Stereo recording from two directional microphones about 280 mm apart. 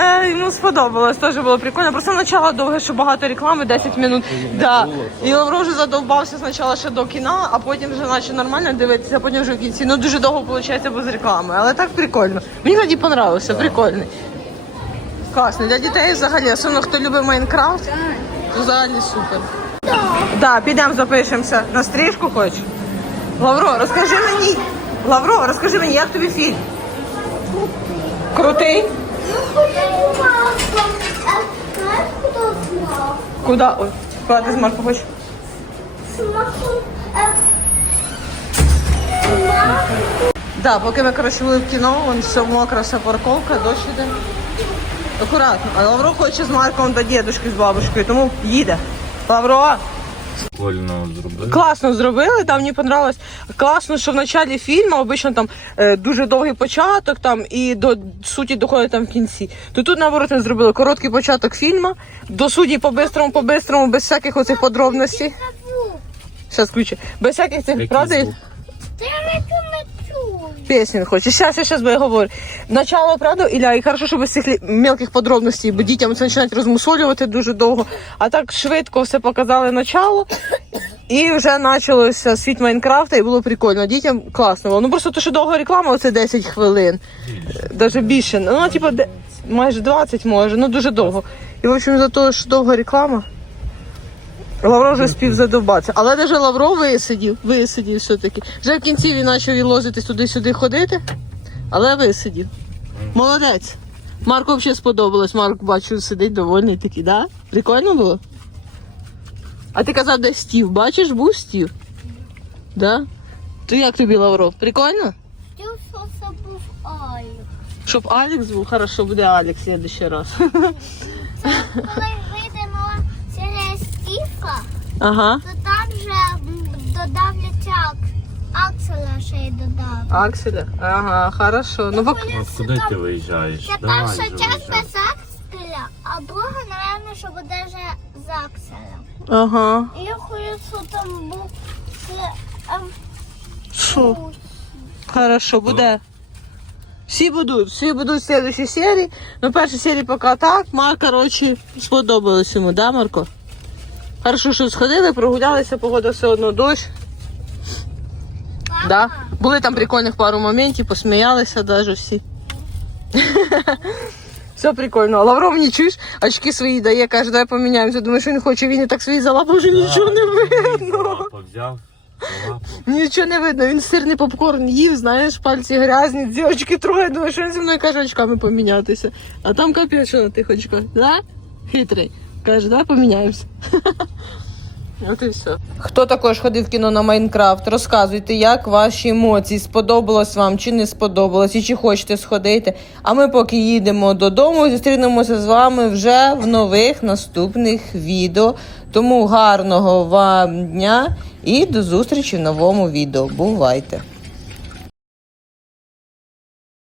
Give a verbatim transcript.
Е, йому сподобалось, теж було прикольно. Просто спочатку довго, що багато реклами, десять минут. Да. І він вже задовбався спочатку ще до кіна, а потім вже наче нормально дивитися, а потім вже в кінці. Ну дуже довго виходить без реклами, але так прикольно. Мені тоді подобався, прикольний. Класно, для дітей взагалі, особливо хто любить Майнкрафт, то взагалі супер. Так, да, підемо запишемося. На стрижку хочеш? Лавро, розкажи мені, Лавро, розкажи мені, як тобі фільм? Крутий? Куди? Ой, куди ти з Марко хочеш? Да, поки ми, коротше, були в кіно, вон все мокра, вся парковка, дощ іде. Акуратно. А Лавро хоче з Марком до дідушки з бабушкою, тому їде. Лавро! Зробили. Класно зробили, там мені понравилось. Класно, що в началі фільму обично там е, дуже довгий початок там і до суті доходить там в кінці. То тут наоборот не зробили короткий початок фільму, до суті по-бистрому, по-бистрому, без всяких оцих подробностей. Зараз включу. Без всяких цих, правда? Песню хочеш. Зараз, я зараз би говорю. Начало, правда, Ілля, і хорошо, що без цих мелких подробностей, бо дітям це починають розмусолювати дуже довго. А так швидко все показали начало, і вже почалося світ Майнкрафта, і було прикольно. Дітям класно було. Ну просто то, що довго реклама, оце десять хвилин. Навіть більше. Ну, типу, майже двадцять може, ну дуже довго. І, в общем, за те, що довга реклама, Лавро вже спів задовбатися. Але навіть Лавро висидів, висидів все-таки. Вже в кінці він почав відлозитись туди-сюди ходити, але висидів. Молодець. Марку взагалі сподобалось. Марк, бачу, сидить довольний такий, да? Прикольно було? А ти казав, де Стів? Бачиш, був Стів? Да? То як тобі, Лавро? Прикольно? Стів, що це був Алекс. Щоб Алекс був? Хорошо, буде Алекс в следующий раз. Коли вийде нова серія Стіфа, ага, то там вже додавляться Акселя ще й додав. Акселя? Ага, хорошо. Ну, бо... Куди там... ти виїжджаєш? Це перша часть без Акселя, а друга, напевно, що буде вже з Акселем. Ага. І я хочу, що там був... Що? Хорошо, буде. Всі будуть, всі будуть в следующій серії. Ну, першій серії поки так. Марк, коротше, сподобалось йому, да, Марко? Хорошо, що сходили, прогулялися, погода все одно дощ. Да? Були там прикольних пару моментів, посміялися навіть всі. Все прикольно. Лавро мені, чуєш, очки свої дає, каже, дай поміняємося. Думаю, що він хоче, він і так свої залапав, вже нічого не видно. Нічого не видно, він сирний попкорн їв, знаєш, пальці грязні, ці очки троє, думаю, що він зі мною каже, очками помінятися. А там капець, що на тих очках, да? Хитрий. Каже, давай поміняємося. От і все. Хто також ходив в кіно на Майнкрафт, розказуйте, як ваші емоції, сподобалось вам чи не сподобалось, і чи хочете сходити. А ми поки їдемо додому, зустрінемося з вами вже в нових наступних відео. Тому гарного вам дня і до зустрічі в новому відео. Бувайте!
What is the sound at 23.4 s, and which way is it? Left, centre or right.
Speech, centre.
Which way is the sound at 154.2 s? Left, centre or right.
Centre.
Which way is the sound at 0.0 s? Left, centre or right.
Centre.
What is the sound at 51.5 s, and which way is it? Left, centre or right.
Speech, centre.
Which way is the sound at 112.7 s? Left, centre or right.
Centre.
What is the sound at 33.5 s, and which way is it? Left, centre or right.
A woman's voice, centre.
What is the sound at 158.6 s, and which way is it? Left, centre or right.
A man's voice, centre.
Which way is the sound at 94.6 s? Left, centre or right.
Centre.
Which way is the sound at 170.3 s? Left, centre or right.
Centre.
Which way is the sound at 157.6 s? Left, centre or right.
Centre.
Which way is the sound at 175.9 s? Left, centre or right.
Centre.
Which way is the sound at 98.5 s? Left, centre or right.
Centre.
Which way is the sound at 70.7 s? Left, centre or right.
Centre.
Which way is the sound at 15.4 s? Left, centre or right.
Centre.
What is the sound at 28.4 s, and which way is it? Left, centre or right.
A woman's voice, centre.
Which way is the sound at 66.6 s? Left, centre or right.
Centre.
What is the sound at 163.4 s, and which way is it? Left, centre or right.
Speech, centre.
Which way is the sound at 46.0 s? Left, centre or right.
Centre.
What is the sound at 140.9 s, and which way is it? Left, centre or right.
Speech, left.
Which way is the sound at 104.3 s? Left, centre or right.
Centre.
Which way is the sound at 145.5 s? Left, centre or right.
Right.